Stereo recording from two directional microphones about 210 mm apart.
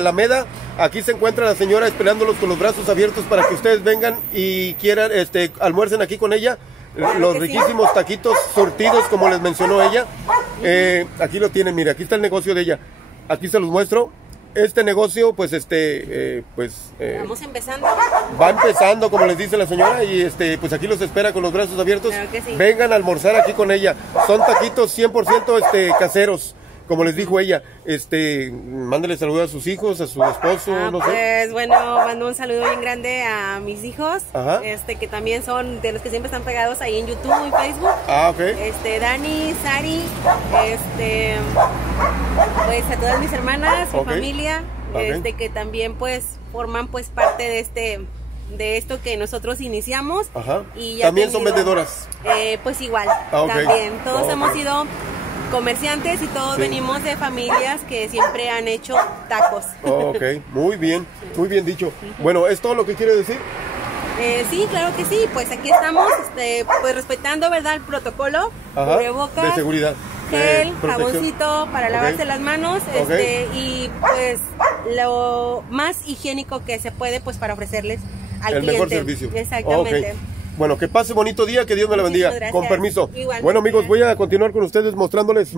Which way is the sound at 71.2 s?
15° right (ahead or behind).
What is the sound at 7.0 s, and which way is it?
A man's voice, 10° left (ahead or behind).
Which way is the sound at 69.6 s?
5° left (ahead or behind).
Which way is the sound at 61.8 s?
20° right (ahead or behind).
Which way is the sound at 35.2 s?
Centre (ahead or behind).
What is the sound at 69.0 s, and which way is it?
Speech, 10° right (ahead or behind).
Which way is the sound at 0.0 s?
5° right (ahead or behind).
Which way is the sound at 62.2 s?
5° right (ahead or behind).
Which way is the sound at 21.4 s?
5° left (ahead or behind).